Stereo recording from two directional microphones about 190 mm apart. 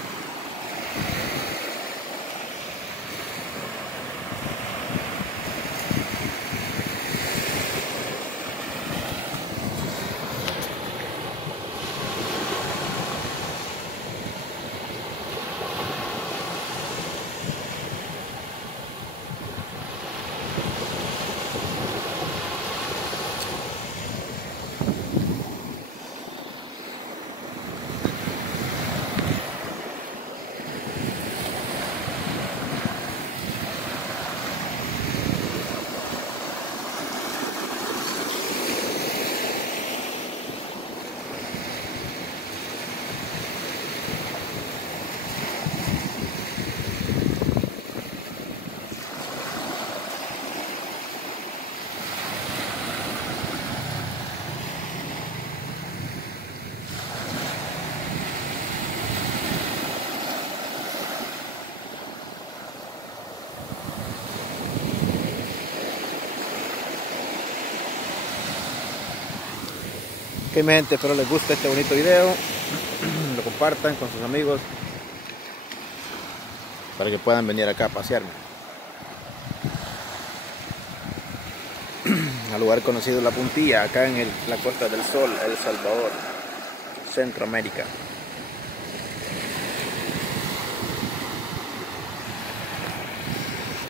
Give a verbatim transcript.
Ok, mi gente, espero les guste este bonito video, lo compartan con sus amigos para que puedan venir acá a pasearme al lugar conocido La Puntilla, acá en el, la Costa del Sol, El Salvador, Centroamérica.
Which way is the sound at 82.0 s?
15° left (ahead or behind).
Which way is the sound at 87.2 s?
10° left (ahead or behind).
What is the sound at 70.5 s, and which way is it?
Speech, 10° left (ahead or behind).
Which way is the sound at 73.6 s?
10° left (ahead or behind).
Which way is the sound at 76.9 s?
20° left (ahead or behind).